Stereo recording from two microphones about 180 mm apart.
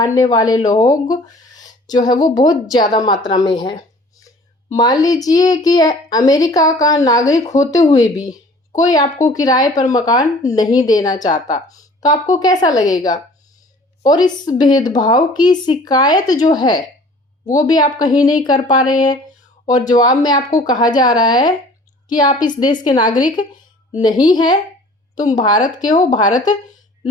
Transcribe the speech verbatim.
मानने वाले लोग जो है वो बहुत ज़्यादा मात्रा में है। मान लीजिए कि अमेरिका का नागरिक होते हुए भी कोई आपको किराए पर मकान नहीं देना चाहता, तो आपको कैसा लगेगा? और इस भेदभाव की शिकायत जो है वो भी आप कहीं नहीं कर पा रहे हैं, और जवाब में आपको कहा जा रहा है कि आप इस देश के नागरिक नहीं हैं, तुम भारत के हो, भारत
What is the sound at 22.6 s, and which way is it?
Speech, 25° left (ahead or behind).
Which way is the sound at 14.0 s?
20° left (ahead or behind).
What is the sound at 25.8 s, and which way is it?
Speech, 20° left (ahead or behind).